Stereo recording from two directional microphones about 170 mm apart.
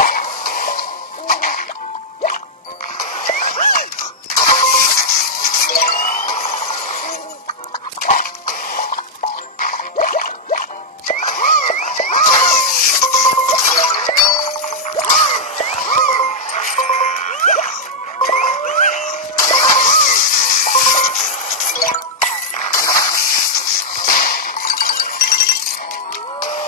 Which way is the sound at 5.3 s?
60° left (ahead or behind).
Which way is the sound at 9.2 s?
60° left (ahead or behind).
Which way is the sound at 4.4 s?
50° left (ahead or behind).